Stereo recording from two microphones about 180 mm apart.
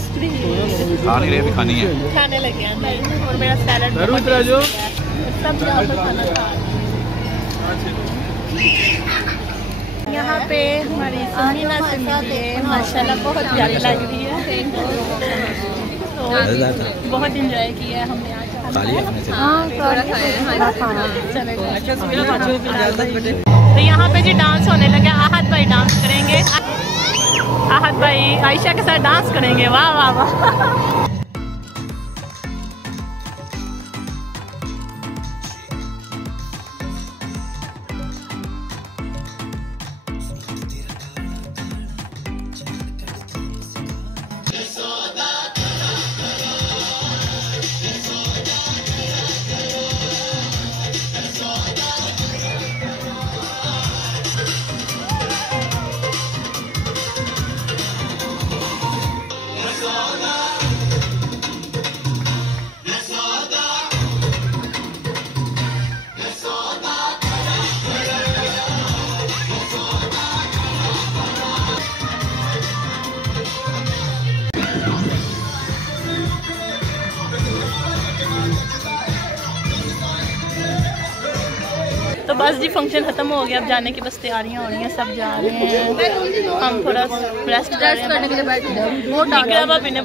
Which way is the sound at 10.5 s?
5° right (ahead or behind).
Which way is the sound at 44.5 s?
55° right (ahead or behind).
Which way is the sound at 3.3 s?
15° right (ahead or behind).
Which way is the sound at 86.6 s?
5° right (ahead or behind).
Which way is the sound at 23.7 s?
Centre (ahead or behind).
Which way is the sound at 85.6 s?
45° right (ahead or behind).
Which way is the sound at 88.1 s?
20° right (ahead or behind).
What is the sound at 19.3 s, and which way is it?
Speech, 20° right (ahead or behind).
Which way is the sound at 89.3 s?
Centre (ahead or behind).